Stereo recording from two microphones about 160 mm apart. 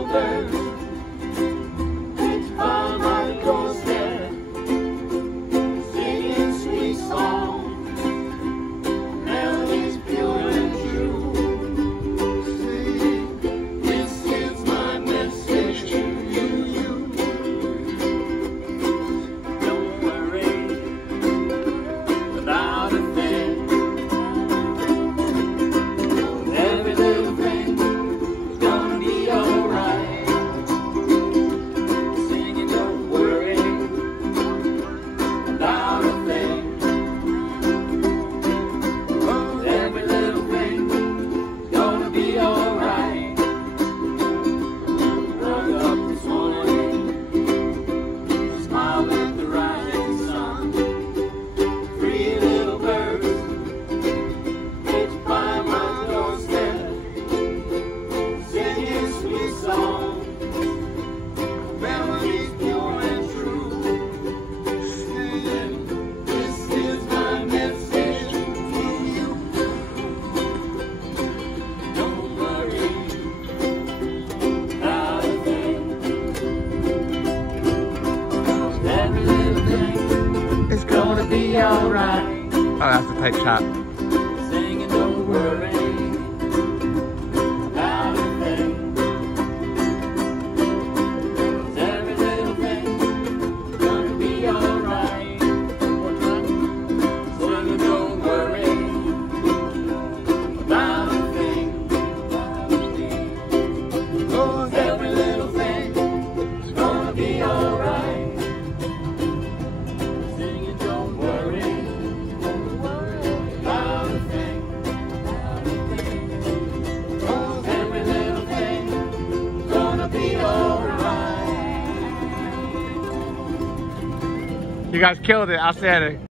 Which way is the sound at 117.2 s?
Centre (ahead or behind).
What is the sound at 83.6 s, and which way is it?
Music, centre (ahead or behind).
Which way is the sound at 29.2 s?
Centre (ahead or behind).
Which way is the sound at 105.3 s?
Centre (ahead or behind).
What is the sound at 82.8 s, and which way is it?
Music, 15° left (ahead or behind).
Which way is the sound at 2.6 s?
5° left (ahead or behind).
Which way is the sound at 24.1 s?
15° left (ahead or behind).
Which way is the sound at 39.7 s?
5° left (ahead or behind).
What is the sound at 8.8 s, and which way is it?
Music, centre (ahead or behind).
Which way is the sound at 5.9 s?
Centre (ahead or behind).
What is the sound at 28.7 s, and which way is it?
Music, 15° left (ahead or behind).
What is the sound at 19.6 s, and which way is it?
Music, centre (ahead or behind).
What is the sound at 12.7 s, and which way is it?
Music, centre (ahead or behind).